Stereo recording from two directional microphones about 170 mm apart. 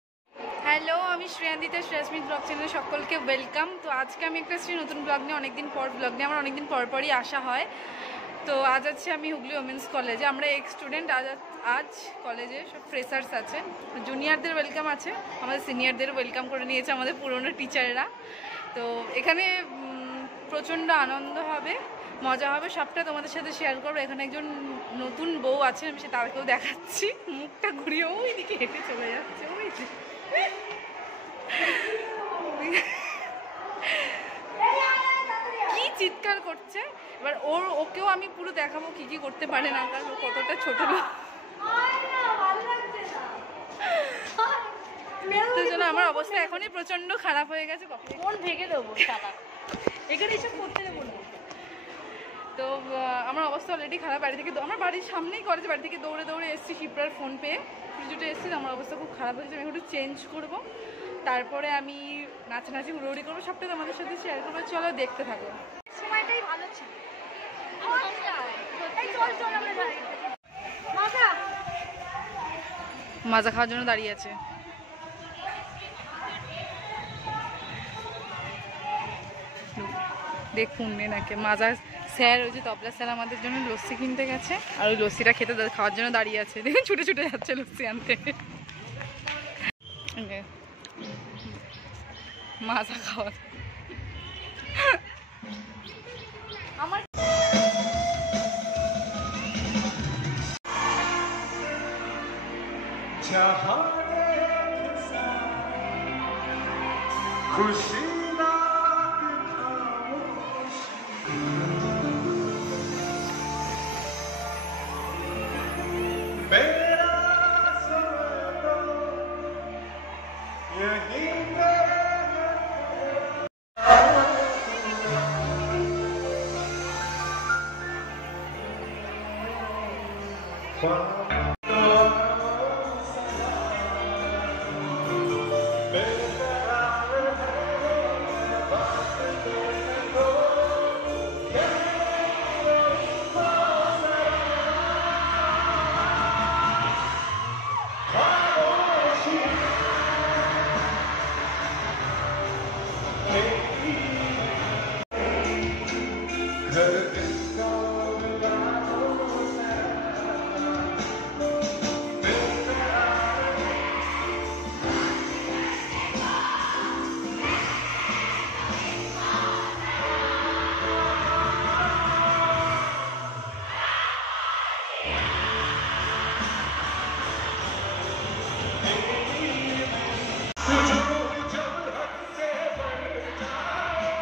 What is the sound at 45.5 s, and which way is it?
A woman's voice, centre (ahead or behind).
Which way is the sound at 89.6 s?
Centre (ahead or behind).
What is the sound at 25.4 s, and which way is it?
A woman's voice, centre (ahead or behind).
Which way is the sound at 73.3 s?
5° right (ahead or behind).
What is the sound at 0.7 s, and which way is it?
Speech, centre (ahead or behind).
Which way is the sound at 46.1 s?
5° right (ahead or behind).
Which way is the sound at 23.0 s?
5° right (ahead or behind).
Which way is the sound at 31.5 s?
Centre (ahead or behind).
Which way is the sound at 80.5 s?
5° right (ahead or behind).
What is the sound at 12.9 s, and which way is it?
Speech, 5° right (ahead or behind).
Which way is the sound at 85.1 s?
5° left (ahead or behind).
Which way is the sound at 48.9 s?
Centre (ahead or behind).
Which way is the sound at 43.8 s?
5° right (ahead or behind).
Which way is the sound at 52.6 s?
Centre (ahead or behind).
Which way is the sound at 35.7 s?
5° right (ahead or behind).